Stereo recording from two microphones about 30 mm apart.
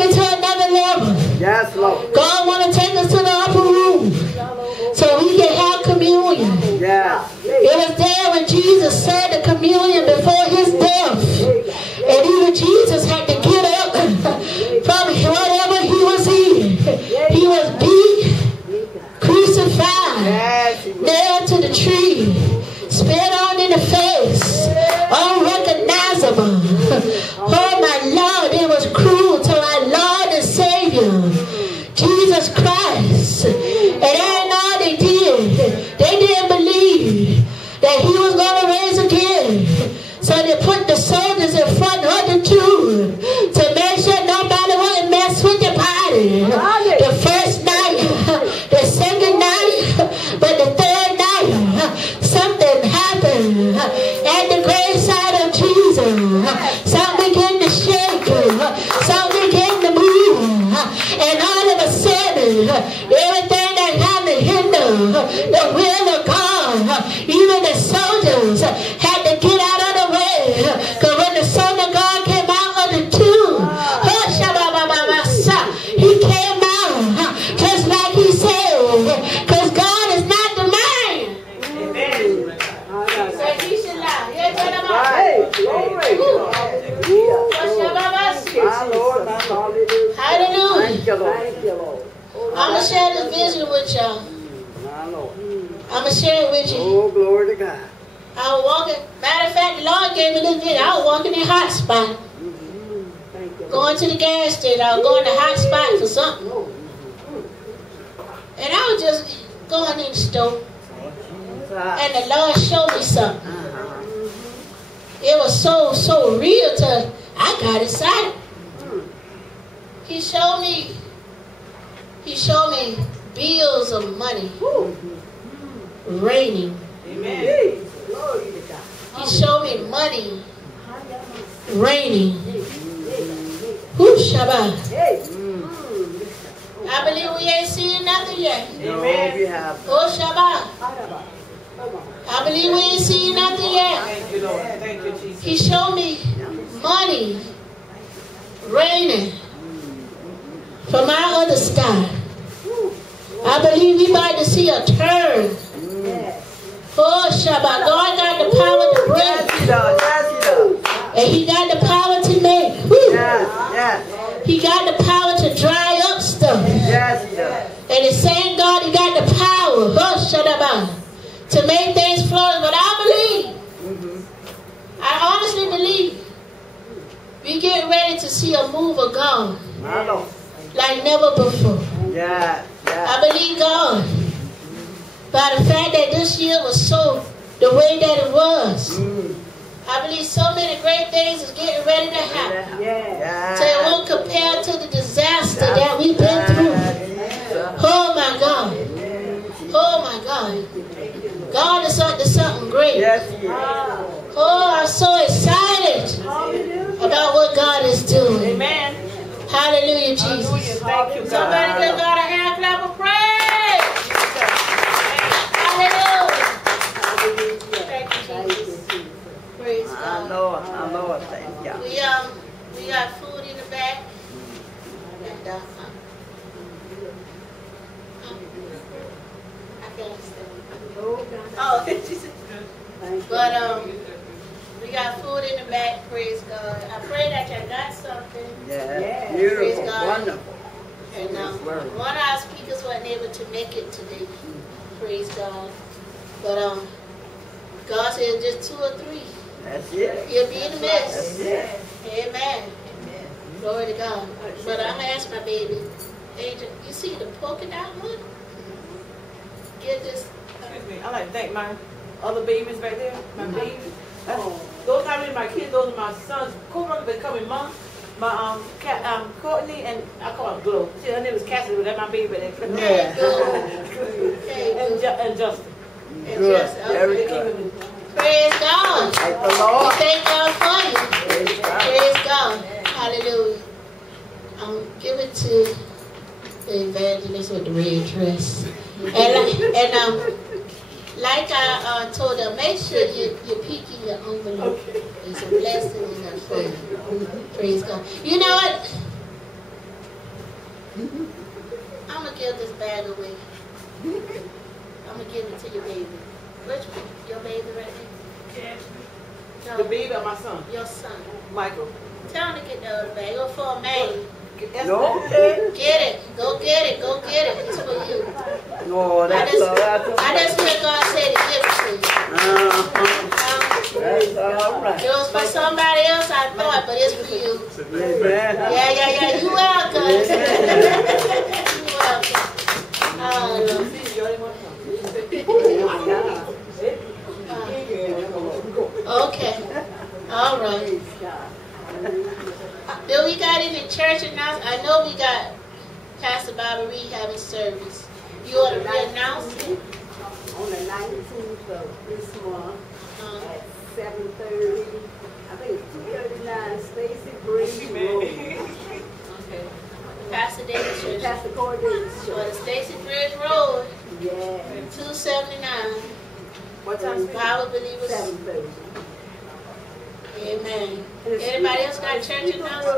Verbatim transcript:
to another level. Yes, Lord. God want to take us to the upper room so we can have communion. Yeah. It was there when Jesus said the communion before his death. And even Jesus had to get up from whatever he was eating. He was beat, crucified, nailed to the tree, spit on in the face, unrecognizable. Oh my Lord, it was cruel to our Lord and Savior, Jesus Christ. And that ain't all they did. They didn't believe that he was going to raise again. So they put the soldiers in front of the tomb to make sure nobody wouldn't mess with the party. The first night, the second night, but the third night, something happened at the graveside of Jesus. Something began to shake, something began to move, and all of a sudden, everything that had to hinder the will of God, even the soldiers had to get out of the way. Because when the Son of God came out of the tomb, he came out just like he said. Because God is not the man. Amen. So he should lie. Hallelujah. I'm going to share this vision with y'all. I'm going to share it with you. Oh, glory to God. I was walking, matter of fact, the Lord gave me this vision. I was walking in Hot Spot. Going to the gas station. I was going to Hot Spot for something. And I was just going in the store. And the Lord showed me something. It was so, so real to, I got excited. He showed me, he showed me bills of money raining. Amen. He showed me money raining. Who Shabbat? I believe we ain't seen nothing yet. Amen. Oh Shabbat. I believe we ain't seen nothing yet. Thank you, Lord. Thank you, Jesus. He showed me money raining from our other side. I believe we about to see a turn. Oh, Shabbat. God got the power to break. And he got the power to make. He got the power to dry up stuff. And the same God, he got the power, oh, Shabbat, to make things flourish. But I believe, I honestly believe, we get ready to see a move of God like never before. Yeah, yeah. I believe God. By the fact that this year was so the way that it was, mm. I believe so many great things is getting ready to happen. Yeah. Yeah. So it won't compare to the disaster yeah. that we've been through. Yeah. Oh my God. Oh my God. God is up to something great. Yes, He is. Oh, I'm so excited about what God is doing. Amen. Hallelujah, Jesus. Hallelujah. Thank you, God. Somebody give God a hand clap of praise. Hallelujah. Thank you, Jesus. Praise God. Our Lord, our Lord, thank you. We, um, we got food in the back. And, uh, I can't stand. Oh, but um, we got food in the back. Praise God. I pray that you got something. Yeah, yeah. Beautiful, praise God. Wonderful. And um, one of our speakers wasn't able to make it today. Praise God. But um, God said just two or three. That's it. He'll be in the midst. That's it. Amen. Amen. Glory to God. But I'm gonna ask my baby, Angel, you see the polka dot one? Get this. I like to thank my other babies back there, my mm-hmm. babies. That's, oh. Those not really my kids, those are my sons. Co-workers, they come in months. My um, Cat, um, Courtney, and I call her Glow. See, her name is Cassidy, but that's my baby. Yeah. Hey, and, Ju and Justin. And Justin. Okay. Good. Praise God. Thank the Lord. We thank God for you. Praise God. Praise God. Hallelujah. Um, give it to the evangelist with the red dress. and and um. Like I uh, told her, make sure you, you're peeking your envelope. Okay. It's a blessing in our faith. Praise God. You know what? I'm going to give this bag away. I'm going to give it to your baby. Which one? Your baby right there? No. The baby or my son? Your son. Michael. Tell him to get the other bag. Go for a man. No. Get it. Go get it. Go get it. It's for you. No, that's I just, all right. I just hear God say to give it to you. Uh-huh. Um, that's all right. It was for somebody else, I thought, but it's for you. Amen. Yeah, yeah, yeah. You welcome. You welcome. Uh, okay. All right. Do we got any church announcements? I know we got Pastor Bobby Reed having service. You ought to re-announce it. On the nineteenth of this month uh-huh. at seven thirty. I think it's two thirty-nine Stacy Breeze Road. Okay. Pastor Davis Church. Pastor Corey Davis Church. On Stacy Bridge Road. Yeah. two seventy-nine. What time? Bible Believers. seven thirty. Amen. Anybody else got church announcements?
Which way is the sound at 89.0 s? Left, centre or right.
Centre.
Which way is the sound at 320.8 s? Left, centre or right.
Centre.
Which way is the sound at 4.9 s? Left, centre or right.
Right.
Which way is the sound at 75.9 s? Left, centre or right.
Right.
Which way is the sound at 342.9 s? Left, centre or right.
Centre.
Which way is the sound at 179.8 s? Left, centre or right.
Centre.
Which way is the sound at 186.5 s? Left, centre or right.
Right.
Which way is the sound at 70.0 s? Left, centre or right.
Right.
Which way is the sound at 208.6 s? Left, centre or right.
Centre.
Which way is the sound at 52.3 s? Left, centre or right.
Right.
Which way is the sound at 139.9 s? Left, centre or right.
Right.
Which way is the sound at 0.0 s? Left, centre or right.
Right.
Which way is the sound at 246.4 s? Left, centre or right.
Centre.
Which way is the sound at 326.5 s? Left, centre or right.
Centre.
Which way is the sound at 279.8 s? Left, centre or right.
Centre.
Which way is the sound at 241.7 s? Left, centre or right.
Centre.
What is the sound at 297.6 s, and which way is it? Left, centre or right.
A woman's voice, right.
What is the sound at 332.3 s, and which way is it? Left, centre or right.
Clapping, right.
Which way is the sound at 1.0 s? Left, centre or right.
Centre.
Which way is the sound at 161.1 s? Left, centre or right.
Right.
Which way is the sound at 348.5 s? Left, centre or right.
Centre.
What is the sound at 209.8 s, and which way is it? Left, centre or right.
A woman's voice, right.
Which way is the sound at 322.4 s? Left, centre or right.
Centre.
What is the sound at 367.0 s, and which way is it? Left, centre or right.
A woman's voice, centre.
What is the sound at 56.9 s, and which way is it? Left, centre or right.
Music, right.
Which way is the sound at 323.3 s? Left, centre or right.
Centre.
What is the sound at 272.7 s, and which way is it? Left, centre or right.
A man's voice, centre.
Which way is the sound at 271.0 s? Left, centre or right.
Centre.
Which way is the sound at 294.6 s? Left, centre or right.
Centre.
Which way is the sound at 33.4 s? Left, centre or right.
Right.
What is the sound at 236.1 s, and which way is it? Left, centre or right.
A woman's voice, centre.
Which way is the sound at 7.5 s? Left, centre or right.
Right.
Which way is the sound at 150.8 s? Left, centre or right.
Centre.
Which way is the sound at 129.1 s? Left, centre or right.
Right.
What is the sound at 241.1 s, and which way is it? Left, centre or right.
A woman's voice, centre.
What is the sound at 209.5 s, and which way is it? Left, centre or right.
Speech, right.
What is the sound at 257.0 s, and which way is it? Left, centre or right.
A man's voice, centre.